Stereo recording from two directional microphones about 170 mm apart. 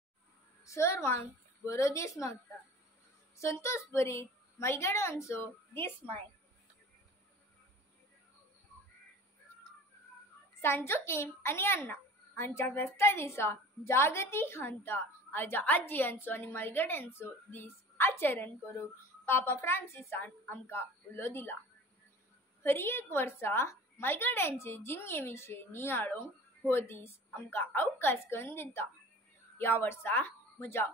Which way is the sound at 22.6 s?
15° left (ahead or behind).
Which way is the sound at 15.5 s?
10° left (ahead or behind).